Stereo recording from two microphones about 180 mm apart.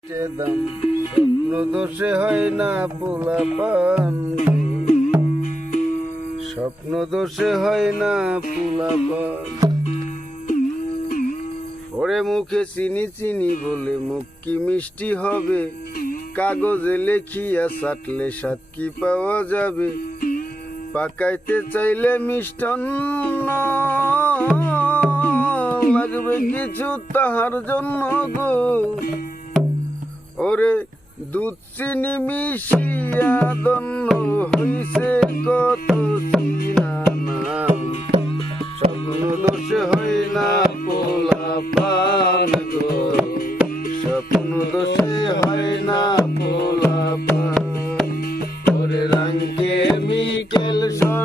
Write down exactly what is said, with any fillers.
স্বপ্ন দোষে হয় না পোলাপান, স্বপ্ন দোষে হয় না পোলাপান। ওরে মুখে চিনি চিনি বলে মুখ কি মিষ্টি হবে, কাগজে লেখিয়া চাটলে স্বাদ কি পাওয়া যাবে। পাকাইতে চাইলে মিষ্টান্ন লাগবে কিছু তাহার জন্য গো। ওরে দুধ চিনি মিশিয়া দন্ন হইছে কত চিনা নাম, স্বপ্ন দোষে হয় না পোলাপান গো, স্বপ্ন দোষে হয় না পোলাপান। ওরে রঙ কেমিক্যাল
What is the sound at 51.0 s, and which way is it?
Music, 10° left (ahead or behind).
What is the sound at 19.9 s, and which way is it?
Music, 50° left (ahead or behind).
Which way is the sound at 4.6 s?
40° left (ahead or behind).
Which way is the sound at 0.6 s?
30° left (ahead or behind).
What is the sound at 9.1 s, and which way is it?
Music, 10° right (ahead or behind).